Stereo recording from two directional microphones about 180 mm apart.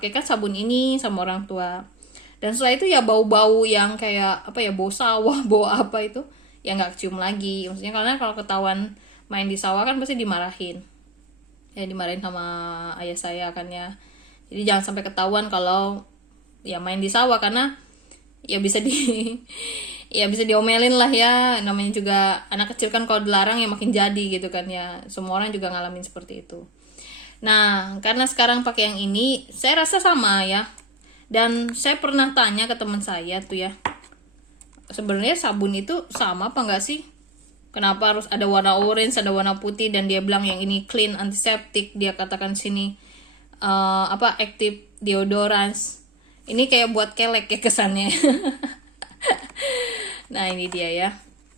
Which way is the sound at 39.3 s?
35° left (ahead or behind).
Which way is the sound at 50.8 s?
30° left (ahead or behind).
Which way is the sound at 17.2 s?
30° left (ahead or behind).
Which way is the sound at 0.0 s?
30° left (ahead or behind).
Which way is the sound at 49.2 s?
35° left (ahead or behind).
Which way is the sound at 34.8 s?
30° left (ahead or behind).